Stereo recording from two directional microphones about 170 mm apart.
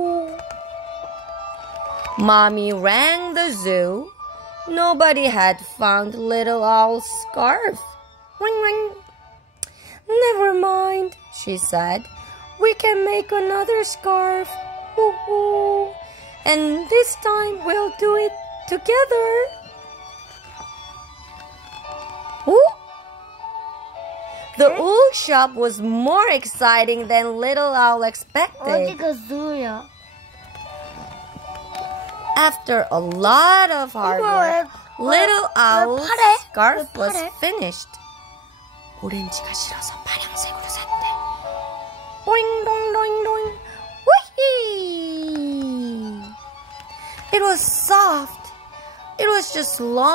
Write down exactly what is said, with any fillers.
Mommy rang the zoo. Nobody had found Little Owl's scarf. Ring, ring. Never mind, she said. We can make another scarf. Ooh, ooh. And this time we'll do it together. Ooh. The wool shop was more exciting than Little Owl expected. After a lot of hard work, Little Owl's scarf was finished. 오렌지가 싫어서 파란색으로 샀대. 오잉동동동. Whee! It was soft. It was just long.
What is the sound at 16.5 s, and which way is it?
A woman's voice, 20° right (ahead or behind).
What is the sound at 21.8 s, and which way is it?
Music, 30° left (ahead or behind).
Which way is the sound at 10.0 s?
20° right (ahead or behind).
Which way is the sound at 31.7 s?
30° left (ahead or behind).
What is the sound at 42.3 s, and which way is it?
Speech, 20° right (ahead or behind).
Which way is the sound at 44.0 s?
20° right (ahead or behind).